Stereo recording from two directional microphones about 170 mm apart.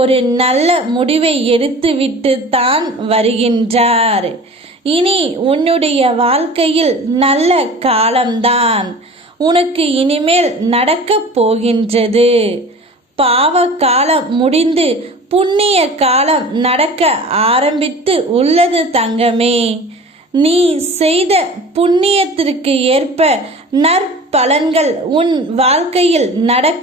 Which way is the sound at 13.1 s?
35° right (ahead or behind).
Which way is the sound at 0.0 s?
35° right (ahead or behind).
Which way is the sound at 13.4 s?
35° right (ahead or behind).